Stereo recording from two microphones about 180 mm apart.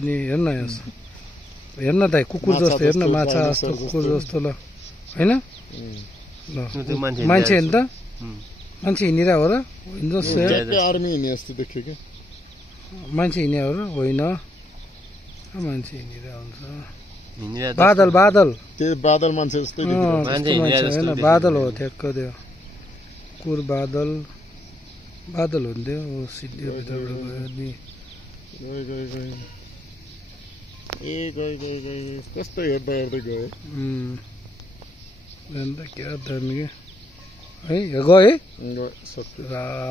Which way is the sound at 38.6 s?
45° left (ahead or behind).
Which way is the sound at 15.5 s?
10° left (ahead or behind).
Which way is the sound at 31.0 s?
40° left (ahead or behind).